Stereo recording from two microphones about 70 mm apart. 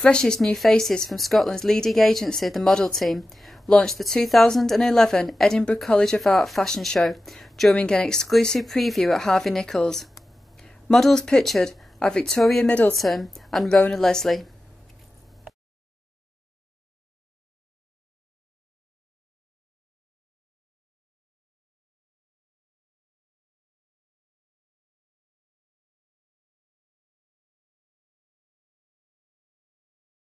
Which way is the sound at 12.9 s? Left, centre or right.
Centre.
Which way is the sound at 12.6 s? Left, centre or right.
Centre.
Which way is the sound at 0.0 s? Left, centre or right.
Centre.